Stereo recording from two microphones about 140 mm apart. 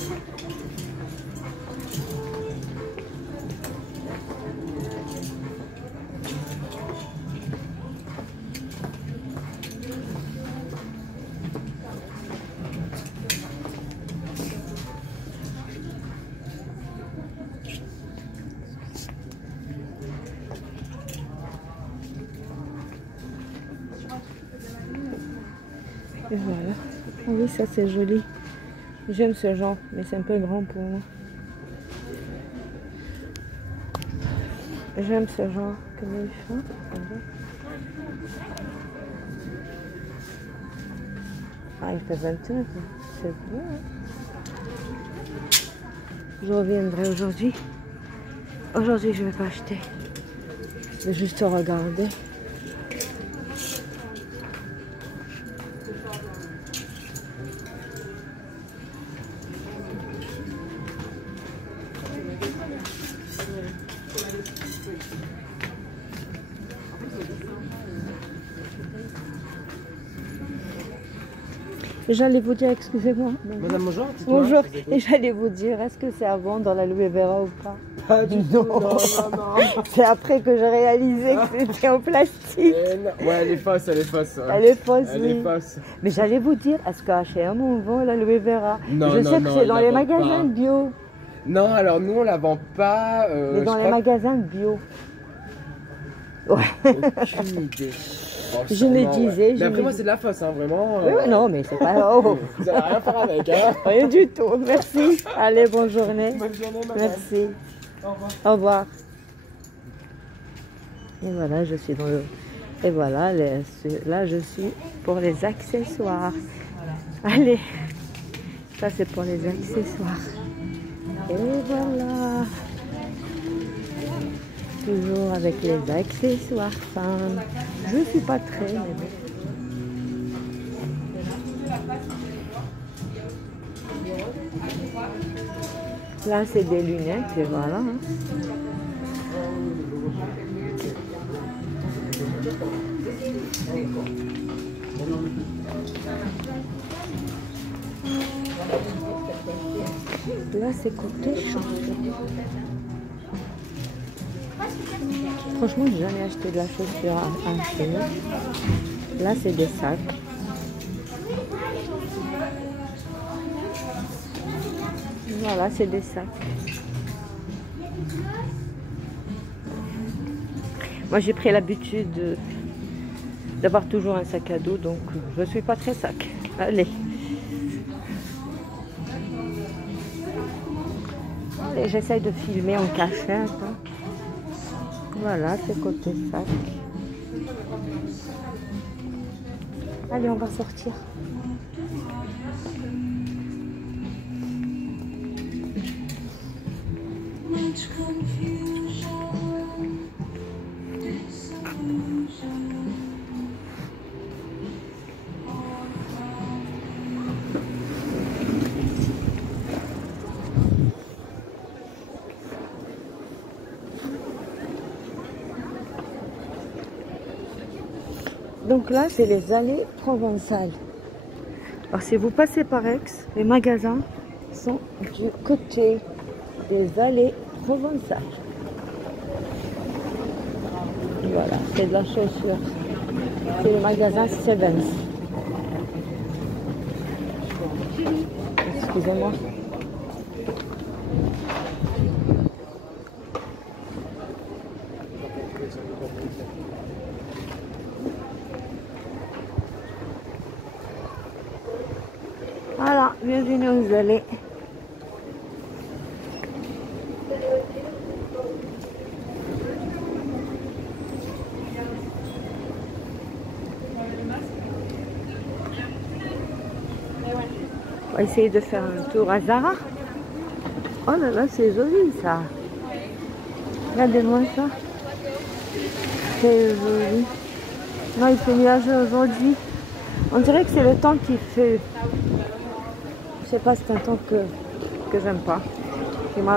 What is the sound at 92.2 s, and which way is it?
Speech, 10° right (ahead or behind).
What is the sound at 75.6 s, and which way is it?
Speech, 30° right (ahead or behind).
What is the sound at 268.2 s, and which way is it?
Speech, centre (ahead or behind).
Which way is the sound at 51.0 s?
35° right (ahead or behind).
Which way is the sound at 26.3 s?
40° right (ahead or behind).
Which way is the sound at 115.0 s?
15° right (ahead or behind).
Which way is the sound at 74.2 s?
45° right (ahead or behind).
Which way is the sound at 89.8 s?
15° right (ahead or behind).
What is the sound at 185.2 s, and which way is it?
Speech, 10° right (ahead or behind).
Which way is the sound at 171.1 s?
10° right (ahead or behind).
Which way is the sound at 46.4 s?
35° right (ahead or behind).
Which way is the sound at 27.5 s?
50° right (ahead or behind).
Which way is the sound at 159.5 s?
30° right (ahead or behind).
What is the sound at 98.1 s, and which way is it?
Speech, 45° right (ahead or behind).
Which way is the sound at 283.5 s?
35° right (ahead or behind).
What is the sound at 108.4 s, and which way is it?
Speech, 35° right (ahead or behind).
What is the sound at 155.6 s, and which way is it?
Speech, 30° right (ahead or behind).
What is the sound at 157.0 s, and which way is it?
A child's voice, 50° right (ahead or behind).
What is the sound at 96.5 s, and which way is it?
Speech, 20° right (ahead or behind).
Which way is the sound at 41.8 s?
25° right (ahead or behind).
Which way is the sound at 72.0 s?
35° right (ahead or behind).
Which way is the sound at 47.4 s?
5° right (ahead or behind).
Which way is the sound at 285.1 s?
25° right (ahead or behind).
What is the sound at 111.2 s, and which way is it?
Speech, 25° right (ahead or behind).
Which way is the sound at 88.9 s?
40° right (ahead or behind).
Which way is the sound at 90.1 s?
35° right (ahead or behind).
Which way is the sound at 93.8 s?
25° right (ahead or behind).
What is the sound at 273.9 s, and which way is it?
Speech, 15° left (ahead or behind).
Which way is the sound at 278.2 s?
20° left (ahead or behind).